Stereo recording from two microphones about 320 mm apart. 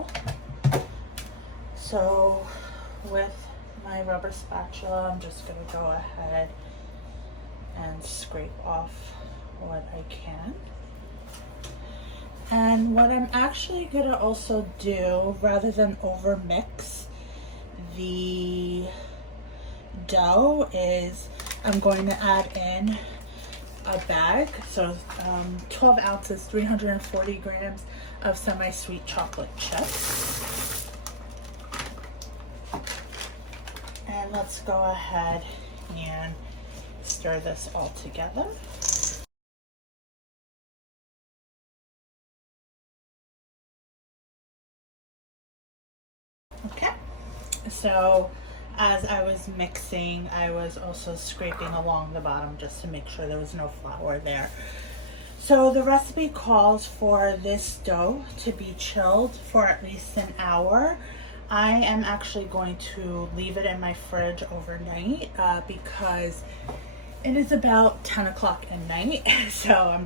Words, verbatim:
So with my rubber spatula, I'm just going to go ahead and scrape off what I can. And what I'm actually going to also do, rather than over mix the dough, is I'm going to add in a bag, so um, twelve ounces, three hundred forty grams of semi-sweet chocolate chips. And let's go ahead and stir this all together. Okay, so as I was mixing, I was also scraping along the bottom just to make sure there was no flour there. So the recipe calls for this dough to be chilled for at least an hour. I am actually going to leave it in my fridge overnight uh, because it is about ten o'clock at night. So I'm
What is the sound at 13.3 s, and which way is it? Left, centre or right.
A woman's voice, centre.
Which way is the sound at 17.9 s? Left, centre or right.
Centre.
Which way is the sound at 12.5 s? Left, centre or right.
Right.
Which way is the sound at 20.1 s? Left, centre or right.
Centre.